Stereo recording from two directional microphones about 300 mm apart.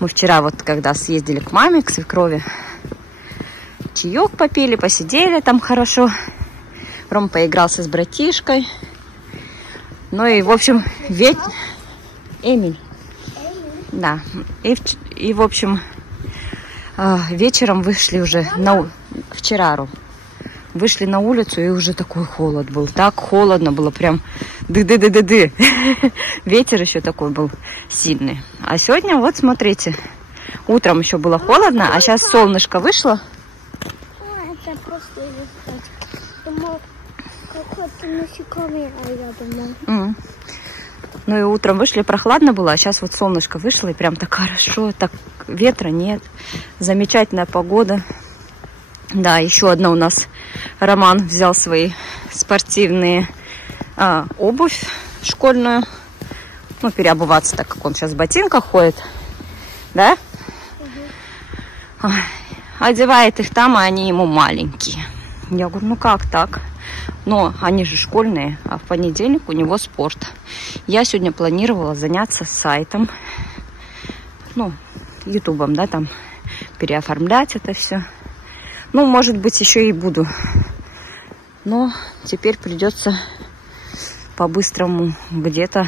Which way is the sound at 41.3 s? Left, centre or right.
Centre.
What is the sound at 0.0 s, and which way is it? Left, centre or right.
Speech, centre.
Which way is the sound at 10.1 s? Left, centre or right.
Centre.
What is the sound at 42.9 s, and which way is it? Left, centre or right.
A woman's voice, centre.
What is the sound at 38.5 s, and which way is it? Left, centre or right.
Speech, left.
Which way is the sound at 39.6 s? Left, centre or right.
Centre.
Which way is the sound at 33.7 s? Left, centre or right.
Left.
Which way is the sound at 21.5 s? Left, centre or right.
Centre.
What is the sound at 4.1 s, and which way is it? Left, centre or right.
Speech, centre.